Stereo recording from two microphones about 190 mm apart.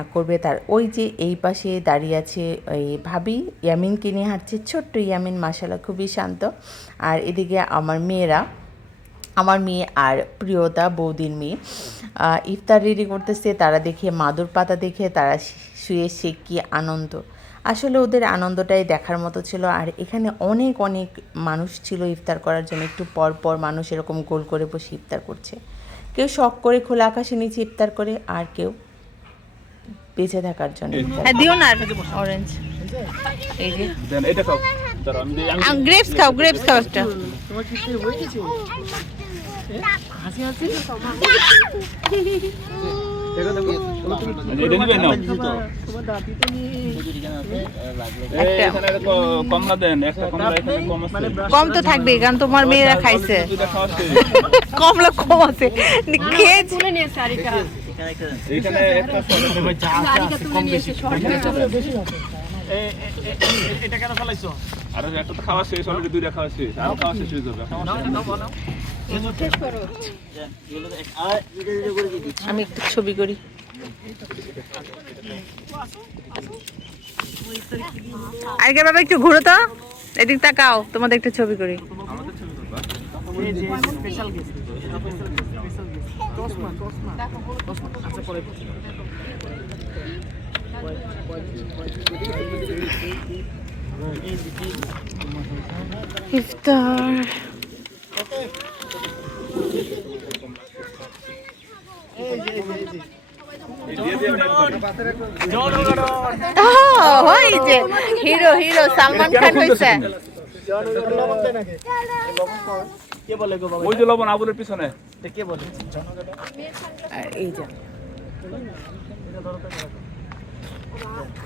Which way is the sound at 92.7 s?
15° right (ahead or behind).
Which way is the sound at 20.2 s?
Centre (ahead or behind).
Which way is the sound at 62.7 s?
20° left (ahead or behind).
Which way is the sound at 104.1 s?
55° right (ahead or behind).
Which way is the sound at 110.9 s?
40° right (ahead or behind).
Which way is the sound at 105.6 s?
10° right (ahead or behind).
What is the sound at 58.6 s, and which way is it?
Speech, 50° right (ahead or behind).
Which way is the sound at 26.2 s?
Centre (ahead or behind).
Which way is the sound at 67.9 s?
20° left (ahead or behind).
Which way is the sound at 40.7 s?
10° right (ahead or behind).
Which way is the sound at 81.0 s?
10° right (ahead or behind).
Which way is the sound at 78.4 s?
15° right (ahead or behind).